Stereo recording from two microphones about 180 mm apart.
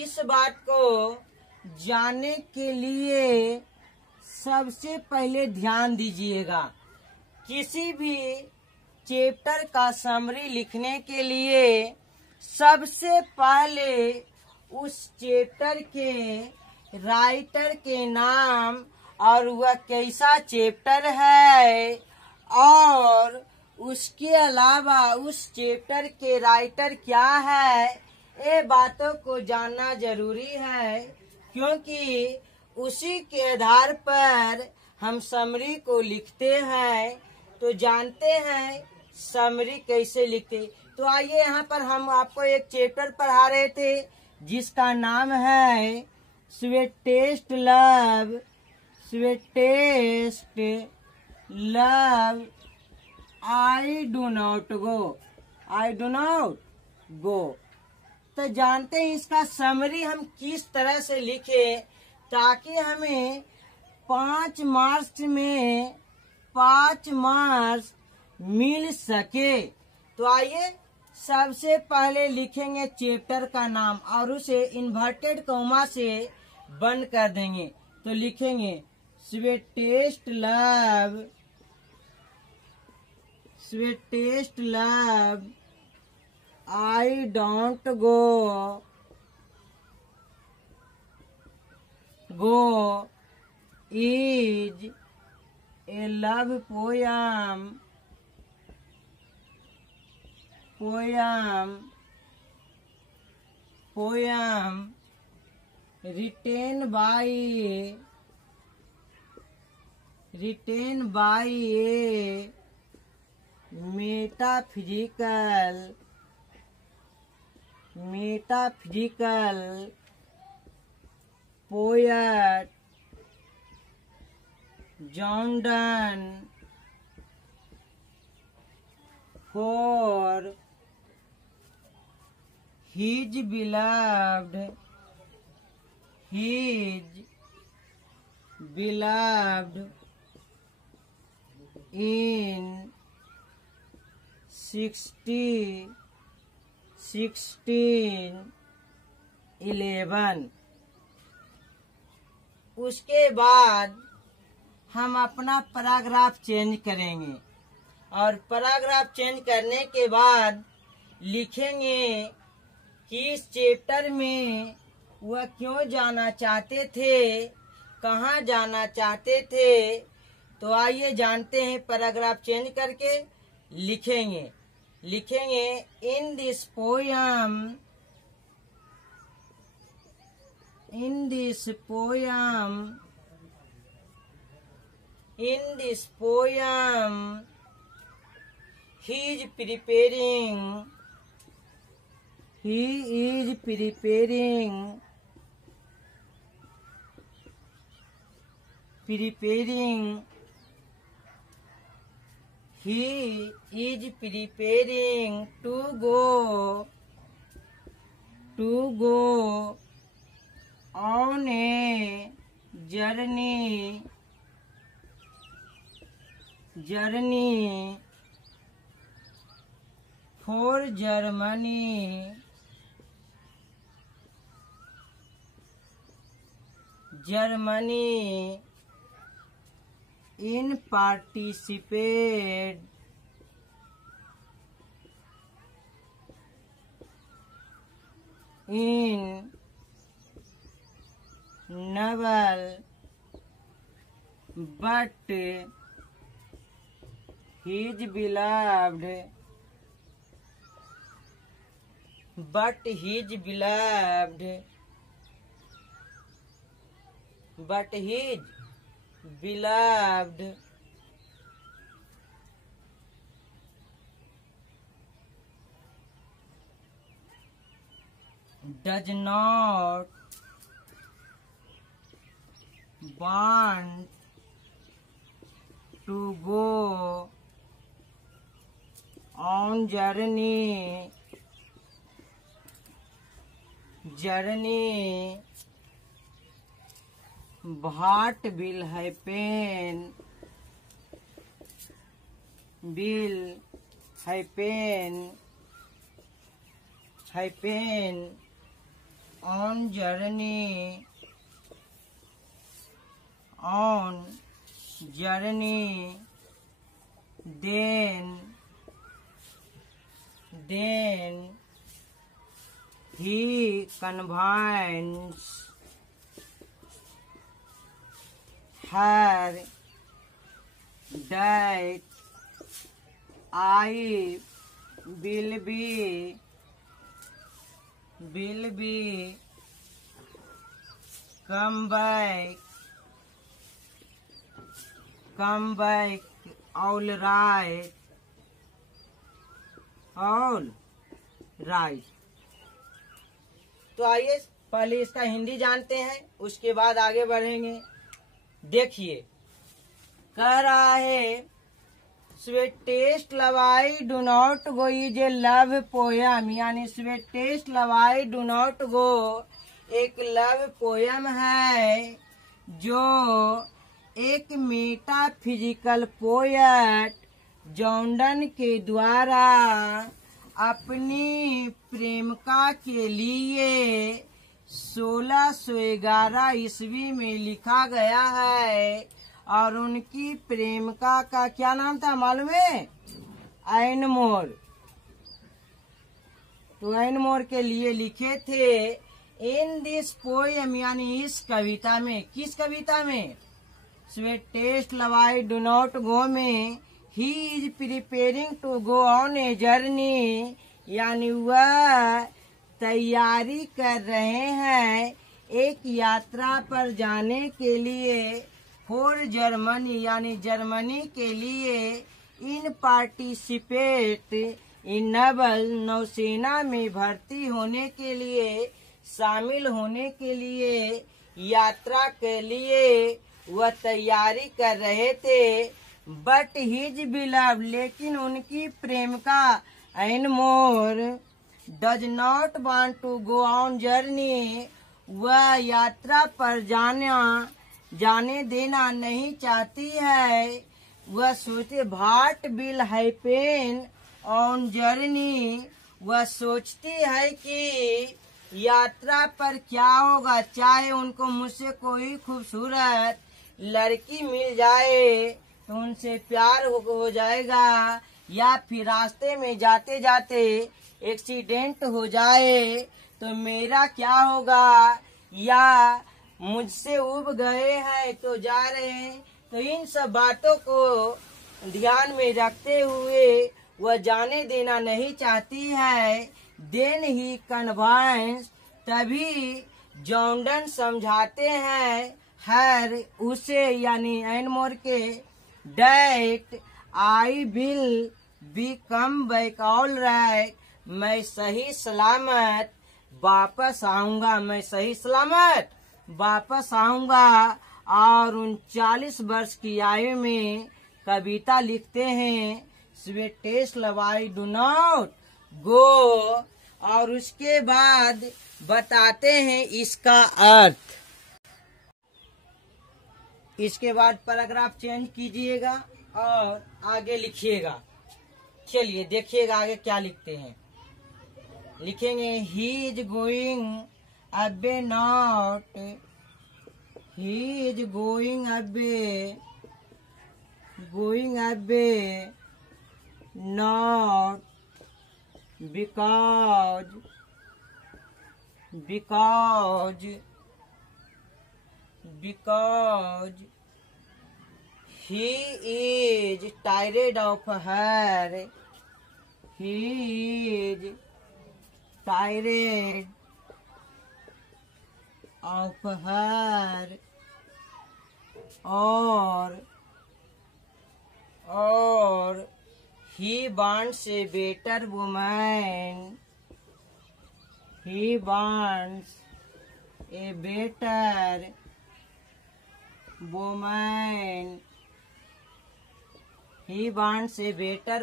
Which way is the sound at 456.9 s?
30° left (ahead or behind).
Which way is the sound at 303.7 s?
20° left (ahead or behind).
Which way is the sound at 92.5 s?
5° left (ahead or behind).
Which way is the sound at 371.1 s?
20° left (ahead or behind).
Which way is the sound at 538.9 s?
10° left (ahead or behind).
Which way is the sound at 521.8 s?
30° left (ahead or behind).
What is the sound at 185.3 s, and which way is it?
Speech, 35° left (ahead or behind).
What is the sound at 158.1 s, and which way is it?
A man's voice, 30° left (ahead or behind).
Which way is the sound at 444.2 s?
20° left (ahead or behind).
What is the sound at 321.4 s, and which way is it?
Speech, centre (ahead or behind).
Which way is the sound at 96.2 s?
Centre (ahead or behind).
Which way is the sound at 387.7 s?
20° left (ahead or behind).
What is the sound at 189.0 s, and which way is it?
Speech, 30° left (ahead or behind).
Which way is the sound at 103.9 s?
20° left (ahead or behind).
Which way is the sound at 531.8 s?
20° left (ahead or behind).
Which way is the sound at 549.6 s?
5° right (ahead or behind).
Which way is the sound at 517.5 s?
35° left (ahead or behind).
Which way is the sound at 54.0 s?
5° right (ahead or behind).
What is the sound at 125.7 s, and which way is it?
Speech, 50° right (ahead or behind).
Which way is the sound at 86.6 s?
20° left (ahead or behind).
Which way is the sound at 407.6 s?
15° left (ahead or behind).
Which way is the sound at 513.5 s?
55° left (ahead or behind).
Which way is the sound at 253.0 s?
35° left (ahead or behind).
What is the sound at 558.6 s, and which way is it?
Speech, 20° left (ahead or behind).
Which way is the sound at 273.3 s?
25° left (ahead or behind).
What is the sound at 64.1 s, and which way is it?
Speech, 10° left (ahead or behind).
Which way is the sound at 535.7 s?
10° left (ahead or behind).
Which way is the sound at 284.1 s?
20° left (ahead or behind).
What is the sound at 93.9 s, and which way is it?
Speech, centre (ahead or behind).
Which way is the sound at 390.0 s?
25° left (ahead or behind).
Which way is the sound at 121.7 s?
50° right (ahead or behind).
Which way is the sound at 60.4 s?
25° left (ahead or behind).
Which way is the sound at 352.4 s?
30° left (ahead or behind).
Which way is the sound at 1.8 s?
20° left (ahead or behind).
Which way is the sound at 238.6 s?
10° left (ahead or behind).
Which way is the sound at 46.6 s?
5° left (ahead or behind).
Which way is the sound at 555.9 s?
25° left (ahead or behind).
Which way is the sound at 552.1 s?
10° left (ahead or behind).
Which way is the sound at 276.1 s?
15° left (ahead or behind).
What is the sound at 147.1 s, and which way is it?
Speech, 10° left (ahead or behind).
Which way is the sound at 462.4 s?
25° right (ahead or behind).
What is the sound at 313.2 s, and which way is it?
Speech, 15° left (ahead or behind).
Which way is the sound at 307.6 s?
15° left (ahead or behind).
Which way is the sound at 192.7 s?
20° left (ahead or behind).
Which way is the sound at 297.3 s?
15° left (ahead or behind).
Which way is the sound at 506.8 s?
55° left (ahead or behind).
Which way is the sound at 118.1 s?
10° left (ahead or behind).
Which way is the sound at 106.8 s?
25° left (ahead or behind).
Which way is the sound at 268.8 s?
25° left (ahead or behind).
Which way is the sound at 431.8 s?
20° left (ahead or behind).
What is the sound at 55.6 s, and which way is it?
Speech, 10° right (ahead or behind).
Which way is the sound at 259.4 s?
30° left (ahead or behind).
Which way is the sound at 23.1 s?
25° right (ahead or behind).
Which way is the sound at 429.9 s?
10° left (ahead or behind).